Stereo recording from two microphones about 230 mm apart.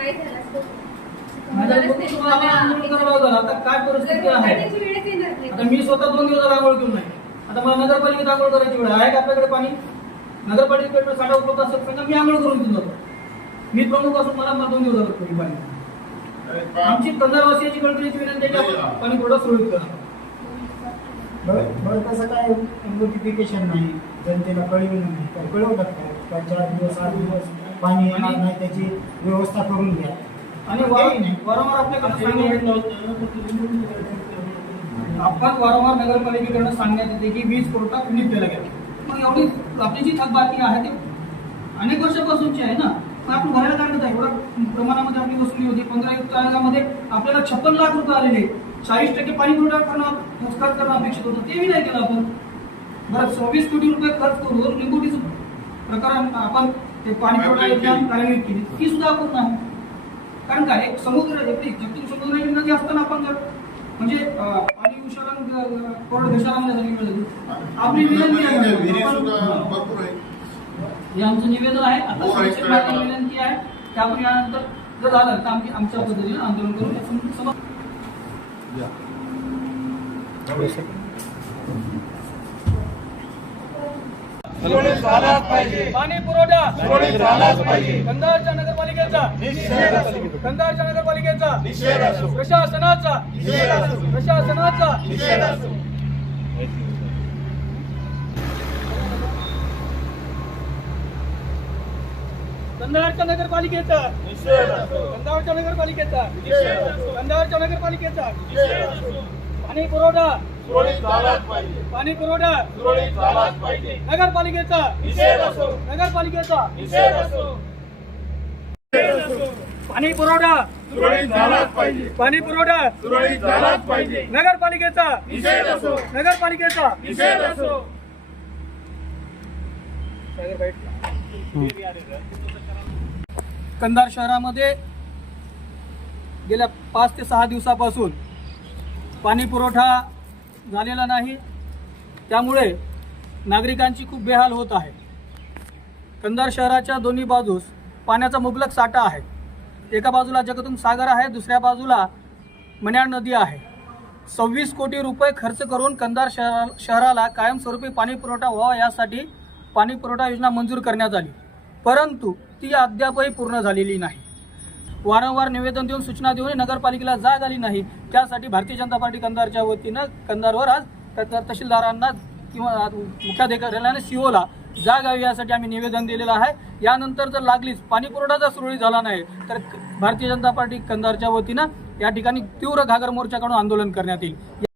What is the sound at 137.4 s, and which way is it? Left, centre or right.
A man's voice, centre.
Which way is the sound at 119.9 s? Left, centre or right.
Centre.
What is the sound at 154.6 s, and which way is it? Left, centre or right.
Speech, centre.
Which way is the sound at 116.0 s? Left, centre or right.
Centre.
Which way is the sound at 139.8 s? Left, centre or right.
Centre.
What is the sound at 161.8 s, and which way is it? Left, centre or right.
A man's voice, centre.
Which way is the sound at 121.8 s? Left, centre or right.
Centre.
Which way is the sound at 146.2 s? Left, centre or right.
Centre.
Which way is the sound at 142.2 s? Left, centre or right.
Centre.